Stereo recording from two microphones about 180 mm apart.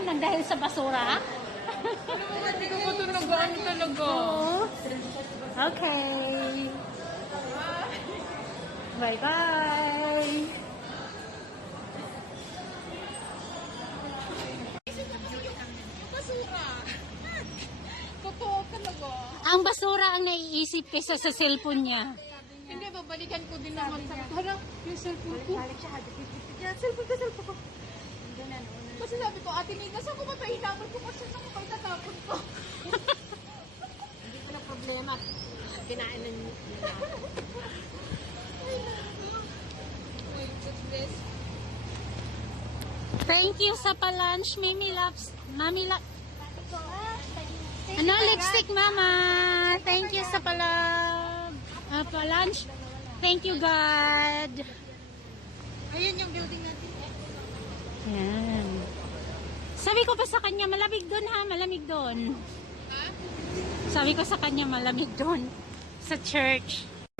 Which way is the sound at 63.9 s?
30° left (ahead or behind).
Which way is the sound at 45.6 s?
25° left (ahead or behind).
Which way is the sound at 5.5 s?
15° left (ahead or behind).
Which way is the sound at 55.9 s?
75° right (ahead or behind).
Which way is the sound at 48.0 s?
25° left (ahead or behind).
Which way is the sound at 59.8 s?
35° left (ahead or behind).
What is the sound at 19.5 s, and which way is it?
A woman's voice, 25° left (ahead or behind).